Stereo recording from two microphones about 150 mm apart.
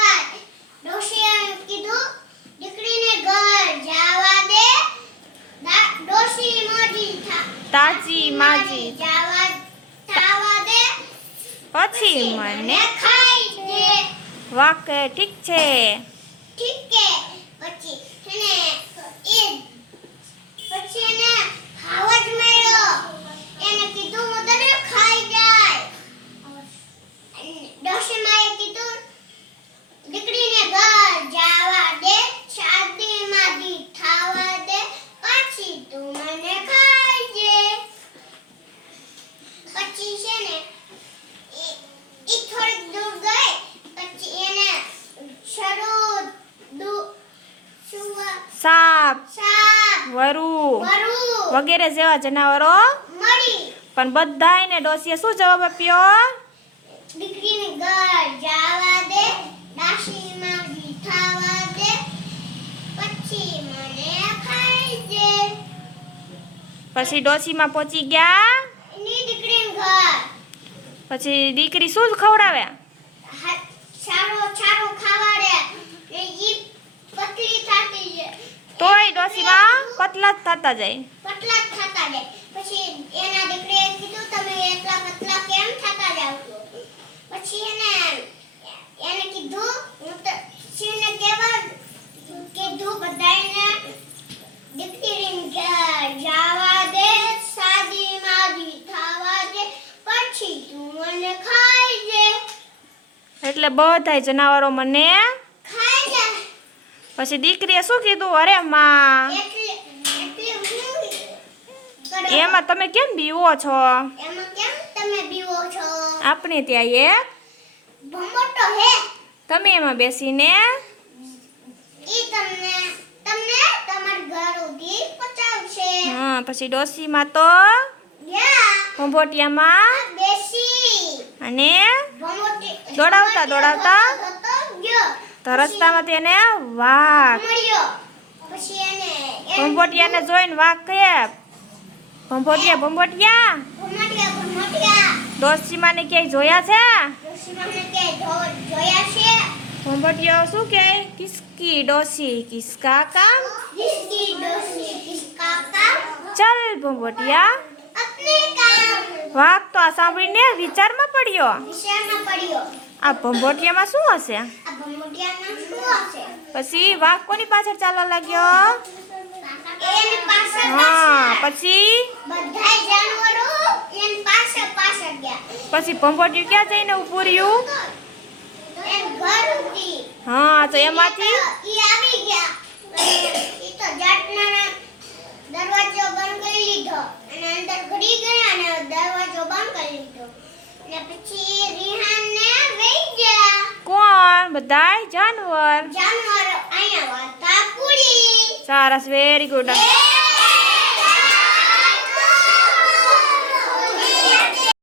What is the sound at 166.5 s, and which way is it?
A woman's voice, 15° left (ahead or behind).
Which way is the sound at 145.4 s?
15° left (ahead or behind).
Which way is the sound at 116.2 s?
15° left (ahead or behind).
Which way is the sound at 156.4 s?
15° left (ahead or behind).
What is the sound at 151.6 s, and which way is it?
A woman's voice, 35° left (ahead or behind).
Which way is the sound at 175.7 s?
15° left (ahead or behind).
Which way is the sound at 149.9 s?
50° left (ahead or behind).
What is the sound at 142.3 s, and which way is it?
A woman's voice, 15° left (ahead or behind).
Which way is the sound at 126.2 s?
15° left (ahead or behind).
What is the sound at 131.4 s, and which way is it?
A woman's voice, 10° left (ahead or behind).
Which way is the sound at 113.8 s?
10° left (ahead or behind).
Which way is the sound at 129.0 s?
15° left (ahead or behind).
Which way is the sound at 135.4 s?
10° left (ahead or behind).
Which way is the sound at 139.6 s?
10° left (ahead or behind).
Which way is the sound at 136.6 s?
15° left (ahead or behind).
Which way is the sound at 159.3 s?
10° left (ahead or behind).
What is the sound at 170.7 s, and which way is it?
A woman's voice, 15° left (ahead or behind).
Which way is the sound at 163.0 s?
15° left (ahead or behind).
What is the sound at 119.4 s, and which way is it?
A woman's voice, 25° left (ahead or behind).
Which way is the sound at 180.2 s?
15° left (ahead or behind).